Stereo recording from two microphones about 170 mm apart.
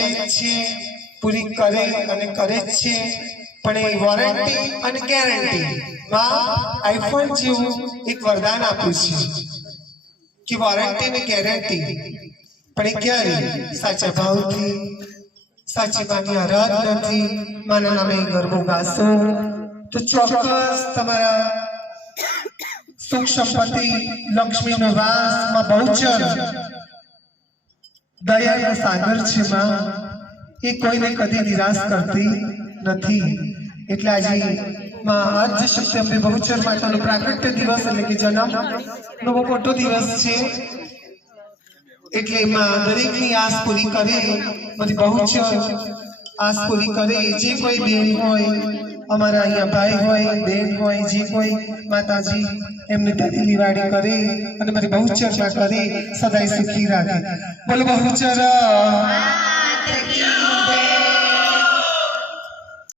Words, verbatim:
છે પૂરી કરે અને કરે છે પણ એ વોરંટી અને ગેરંટી માં આઈફોન જેવું એક વરદાન આપ્યું છે કે વોરંટી અને ગેરંટી પણ એ ક્યારે સાચા ભાવથી સાચી માની આરાધનાથી માના નામે ગરબો ગાશો તો ચોક્કસ તમારા સુખ સંપત્તિ લક્ષ્મીનો વાસમાં બહુચર દયાનો સાગર છે માં એ કોઈને કદી નિરાશ કરતી નથી એટલે આજે માં આદ્ય શક્તિ અંબે બહુચર માતાનો પ્રાગટ્ય દિવસ એટલે કે જન્મ નો બહુ મોટો દિવસ છે એટલે માં દરેકની આસ પૂરી કરે બધી બહુચર આસ પૂરી કરે જે કોઈ બેન હોય અમારા અહીંયા ભાઈ હોય બેન હોય જે કોઈ માતાજી એમની તરીલી વાડી કરે અને મારી બહુચરમાં કરે સદાય સુખી રાખે બોલો બહુચર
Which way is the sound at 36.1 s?
10° left (ahead or behind).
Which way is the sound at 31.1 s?
10° left (ahead or behind).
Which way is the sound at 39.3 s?
10° left (ahead or behind).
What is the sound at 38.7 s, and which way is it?
A man's voice, 75° left (ahead or behind).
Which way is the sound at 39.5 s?
10° right (ahead or behind).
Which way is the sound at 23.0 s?
10° left (ahead or behind).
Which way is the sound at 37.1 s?
10° left (ahead or behind).